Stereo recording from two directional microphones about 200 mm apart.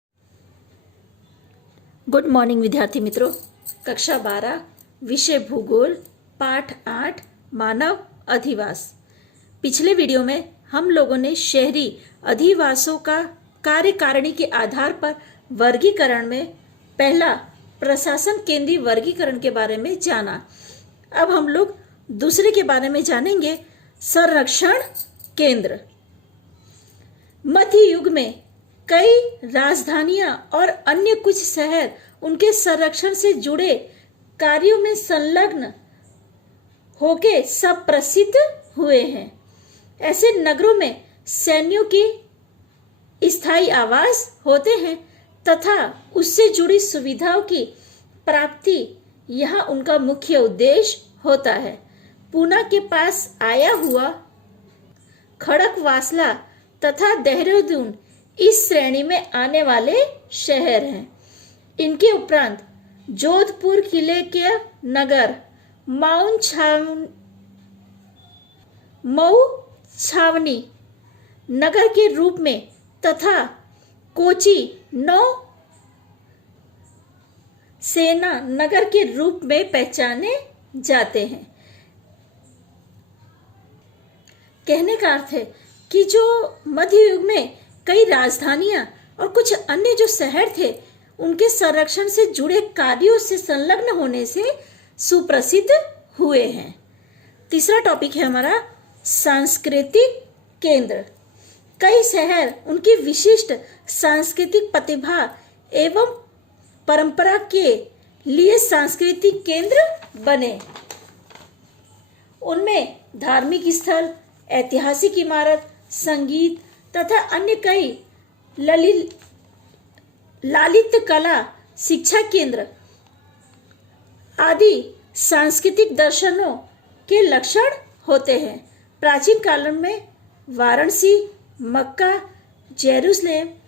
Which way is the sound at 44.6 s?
50° left (ahead or behind).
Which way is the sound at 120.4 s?
45° left (ahead or behind).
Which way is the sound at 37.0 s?
45° left (ahead or behind).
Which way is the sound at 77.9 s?
45° left (ahead or behind).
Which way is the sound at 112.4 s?
40° left (ahead or behind).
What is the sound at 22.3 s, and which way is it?
A woman's voice, 55° left (ahead or behind).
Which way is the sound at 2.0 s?
60° left (ahead or behind).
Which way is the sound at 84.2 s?
50° left (ahead or behind).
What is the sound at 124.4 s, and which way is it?
A woman's voice, 50° left (ahead or behind).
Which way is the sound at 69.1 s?
45° left (ahead or behind).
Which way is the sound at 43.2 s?
50° left (ahead or behind).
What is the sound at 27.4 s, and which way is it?
A woman's voice, 50° left (ahead or behind).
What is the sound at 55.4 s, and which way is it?
A woman's voice, 50° left (ahead or behind).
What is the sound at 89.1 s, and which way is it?
A woman's voice, 50° left (ahead or behind).